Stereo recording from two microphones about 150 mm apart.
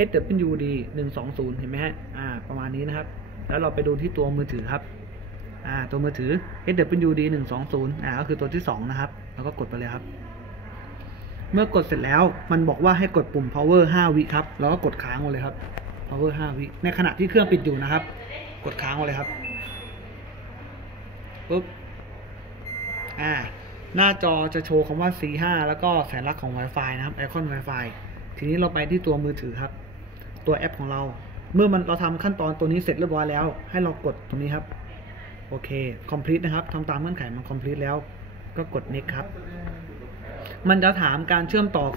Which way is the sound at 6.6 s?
90° right.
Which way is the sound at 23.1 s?
90° right.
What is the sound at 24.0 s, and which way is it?
Speech, 70° right (ahead or behind).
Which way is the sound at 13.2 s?
90° right.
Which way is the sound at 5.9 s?
70° right (ahead or behind).